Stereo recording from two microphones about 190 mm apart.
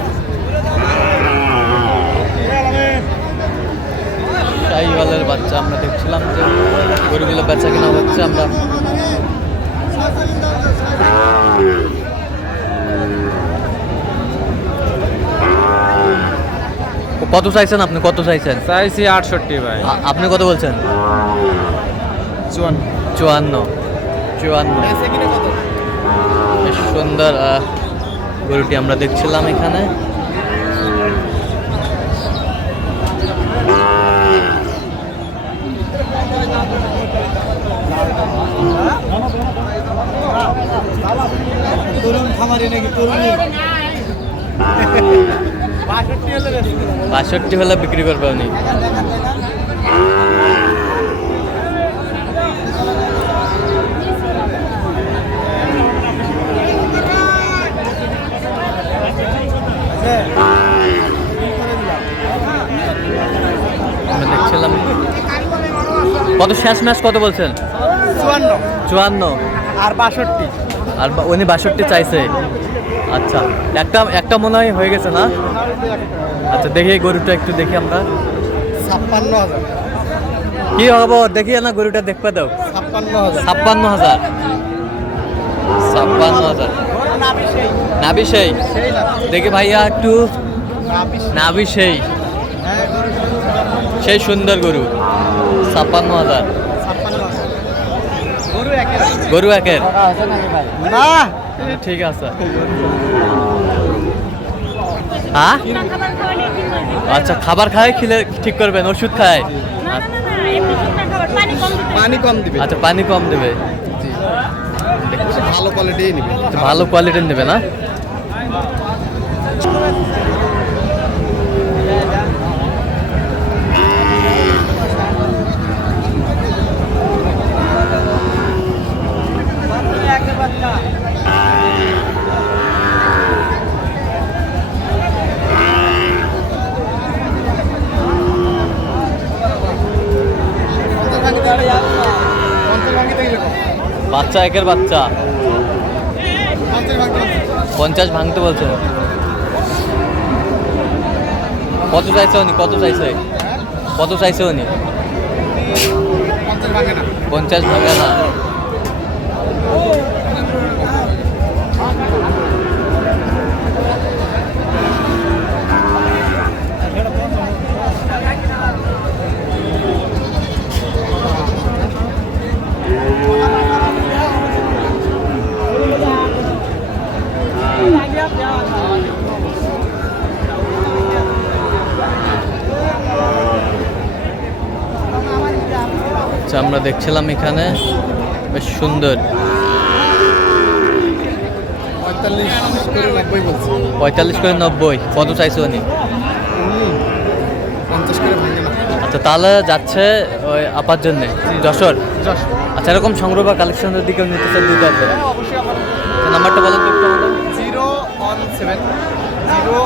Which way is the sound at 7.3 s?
5° left (ahead or behind).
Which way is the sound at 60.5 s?
55° left (ahead or behind).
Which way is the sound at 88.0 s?
Centre (ahead or behind).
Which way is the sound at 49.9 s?
60° left (ahead or behind).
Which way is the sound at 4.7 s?
5° right (ahead or behind).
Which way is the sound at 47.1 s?
Centre (ahead or behind).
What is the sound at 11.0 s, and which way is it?
Cattle, 50° left (ahead or behind).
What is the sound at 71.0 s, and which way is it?
Speech, 15° right (ahead or behind).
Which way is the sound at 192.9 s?
55° left (ahead or behind).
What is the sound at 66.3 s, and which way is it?
Speech, 5° right (ahead or behind).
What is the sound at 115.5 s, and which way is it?
Speech, 50° left (ahead or behind).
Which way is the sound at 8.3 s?
40° left (ahead or behind).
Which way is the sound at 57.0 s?
35° left (ahead or behind).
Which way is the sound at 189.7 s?
40° right (ahead or behind).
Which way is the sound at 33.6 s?
55° left (ahead or behind).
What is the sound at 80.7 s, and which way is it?
Speech, 10° right (ahead or behind).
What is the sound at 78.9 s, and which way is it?
Speech, 45° left (ahead or behind).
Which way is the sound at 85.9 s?
Centre (ahead or behind).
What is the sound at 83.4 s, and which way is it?
Speech, 5° left (ahead or behind).